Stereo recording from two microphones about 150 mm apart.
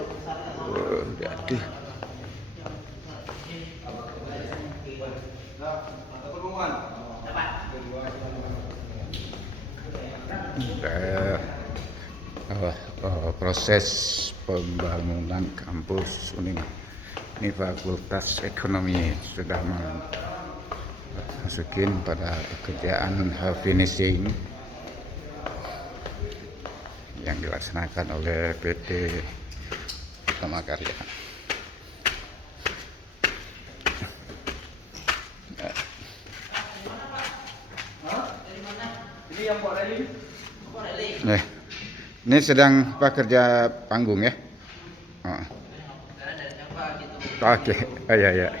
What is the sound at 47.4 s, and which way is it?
A man's voice, 15° right (ahead or behind).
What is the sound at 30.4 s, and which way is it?
Speech, 30° right (ahead or behind).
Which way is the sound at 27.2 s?
15° right (ahead or behind).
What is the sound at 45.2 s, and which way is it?
Pig, 25° right (ahead or behind).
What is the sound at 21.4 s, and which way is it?
A man's voice, 20° right (ahead or behind).